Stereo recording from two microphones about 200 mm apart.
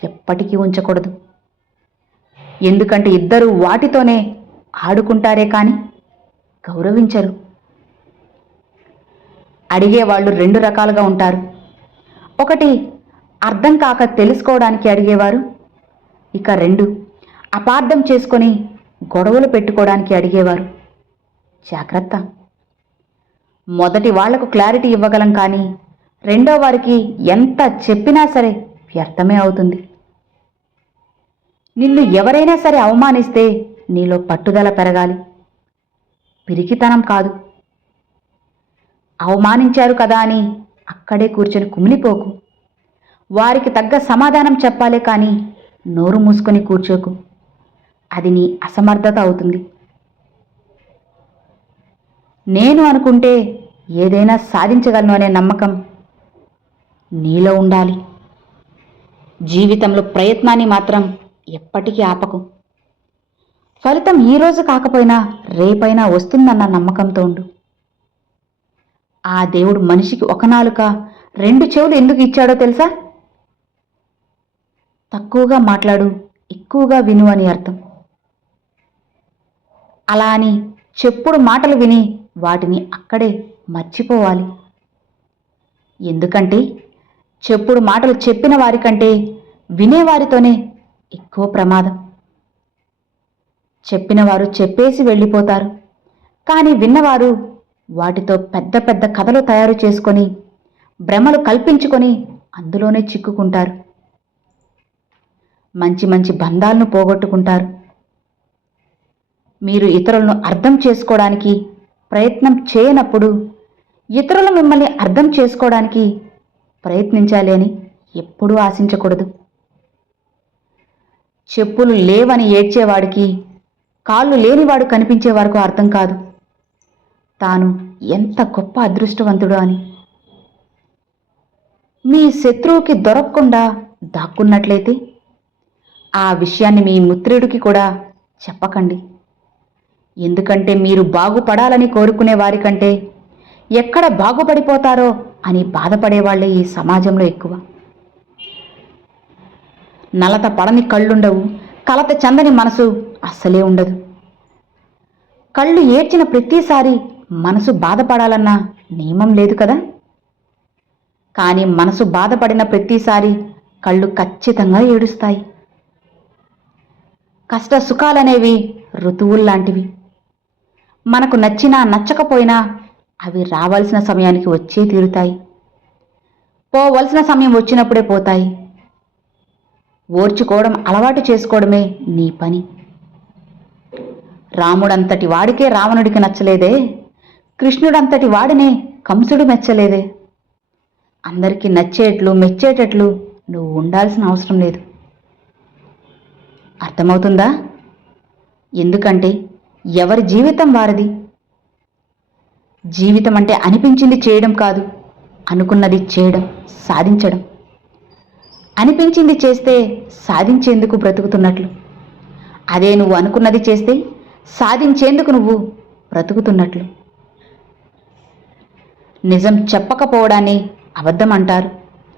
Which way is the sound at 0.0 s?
15° right (ahead or behind).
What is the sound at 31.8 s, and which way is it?
A woman's voice, 15° right (ahead or behind).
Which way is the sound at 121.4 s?
15° right (ahead or behind).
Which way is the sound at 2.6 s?
10° right (ahead or behind).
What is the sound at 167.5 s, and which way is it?
A woman's voice, 15° right (ahead or behind).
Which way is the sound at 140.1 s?
15° right (ahead or behind).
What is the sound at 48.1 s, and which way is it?
A woman's voice, 15° right (ahead or behind).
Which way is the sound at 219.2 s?
15° right (ahead or behind).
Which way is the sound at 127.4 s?
15° right (ahead or behind).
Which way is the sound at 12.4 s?
15° right (ahead or behind).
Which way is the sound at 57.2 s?
15° right (ahead or behind).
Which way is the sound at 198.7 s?
15° right (ahead or behind).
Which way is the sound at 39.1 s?
15° right (ahead or behind).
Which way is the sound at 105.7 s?
15° right (ahead or behind).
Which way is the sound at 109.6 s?
15° right (ahead or behind).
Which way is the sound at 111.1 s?
15° right (ahead or behind).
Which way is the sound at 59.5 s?
25° right (ahead or behind).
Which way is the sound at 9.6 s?
15° right (ahead or behind).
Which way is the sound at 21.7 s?
15° right (ahead or behind).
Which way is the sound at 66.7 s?
20° right (ahead or behind).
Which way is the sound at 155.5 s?
15° right (ahead or behind).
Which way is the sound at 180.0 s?
15° right (ahead or behind).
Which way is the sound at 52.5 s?
15° right (ahead or behind).